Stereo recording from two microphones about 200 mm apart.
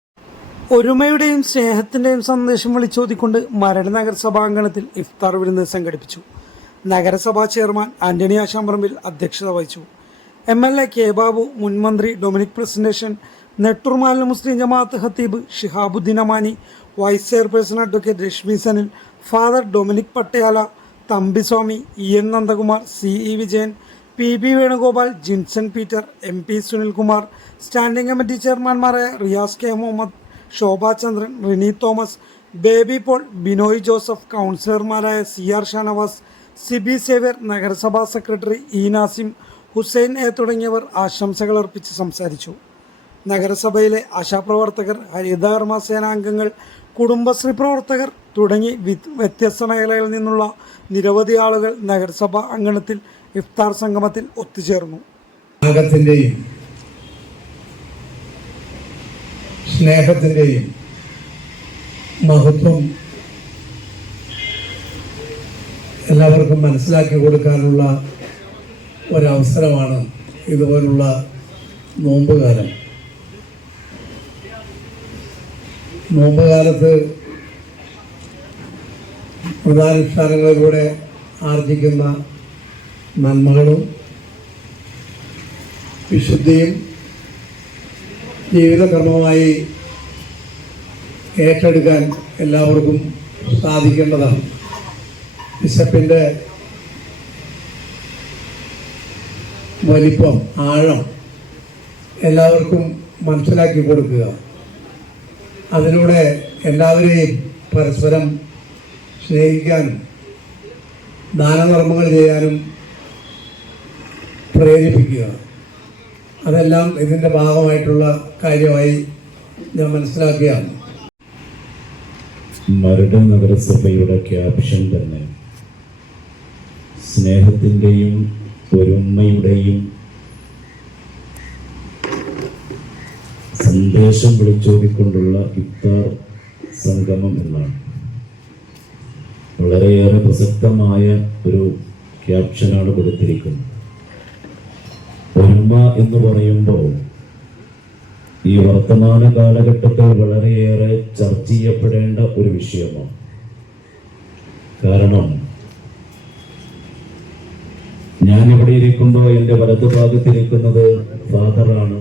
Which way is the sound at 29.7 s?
15° left (ahead or behind).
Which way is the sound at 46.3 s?
25° left (ahead or behind).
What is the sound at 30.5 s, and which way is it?
Speech, 30° left (ahead or behind).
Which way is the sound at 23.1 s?
30° left (ahead or behind).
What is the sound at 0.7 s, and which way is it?
Speech, 25° left (ahead or behind).